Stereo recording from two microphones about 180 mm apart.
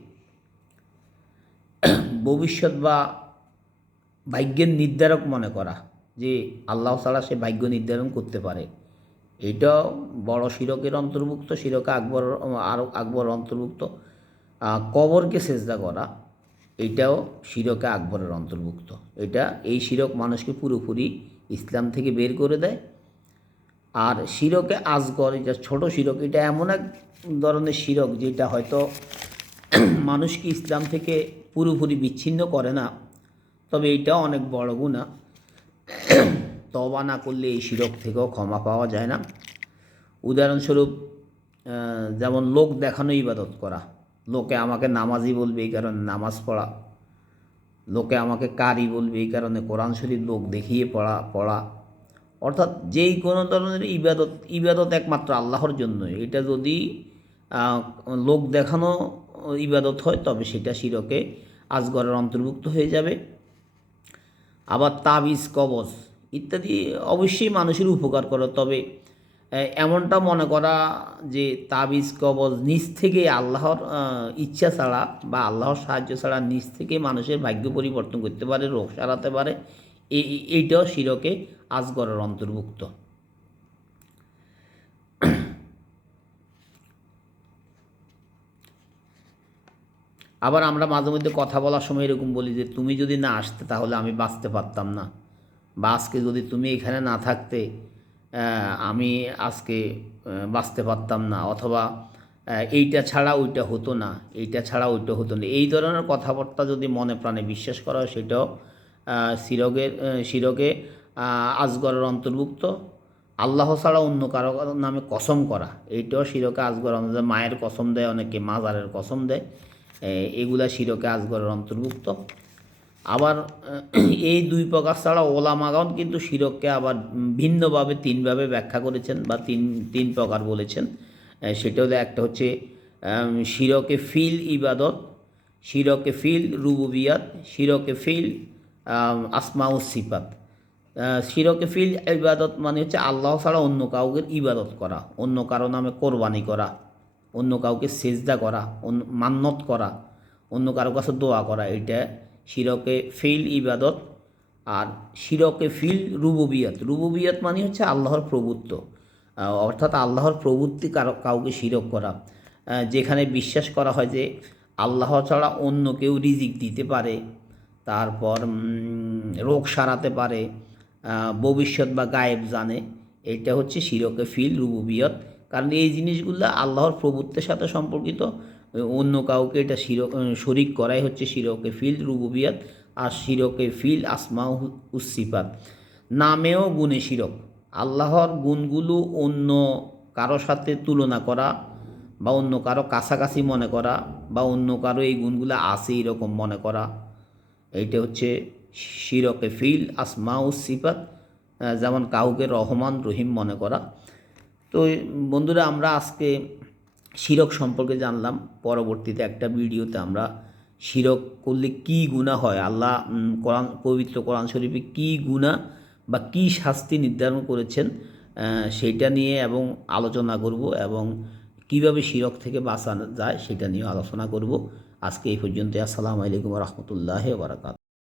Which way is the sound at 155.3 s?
5° right (ahead or behind).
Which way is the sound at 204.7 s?
Centre (ahead or behind).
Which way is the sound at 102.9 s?
5° right (ahead or behind).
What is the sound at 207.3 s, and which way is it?
A man's voice, 10° right (ahead or behind).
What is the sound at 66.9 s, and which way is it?
A man's voice, 5° right (ahead or behind).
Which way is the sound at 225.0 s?
10° right (ahead or behind).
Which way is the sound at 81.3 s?
10° right (ahead or behind).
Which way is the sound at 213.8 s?
5° right (ahead or behind).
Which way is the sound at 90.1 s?
5° right (ahead or behind).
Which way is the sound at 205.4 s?
5° right (ahead or behind).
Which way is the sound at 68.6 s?
5° right (ahead or behind).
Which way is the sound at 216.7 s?
10° right (ahead or behind).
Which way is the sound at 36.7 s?
5° right (ahead or behind).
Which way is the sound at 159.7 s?
5° right (ahead or behind).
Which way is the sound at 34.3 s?
5° right (ahead or behind).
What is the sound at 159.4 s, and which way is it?
Speech, 5° right (ahead or behind).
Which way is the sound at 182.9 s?
5° right (ahead or behind).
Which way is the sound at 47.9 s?
5° right (ahead or behind).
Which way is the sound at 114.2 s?
5° right (ahead or behind).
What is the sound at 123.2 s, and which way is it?
A man's voice, centre (ahead or behind).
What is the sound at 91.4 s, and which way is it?
A man's voice, 5° right (ahead or behind).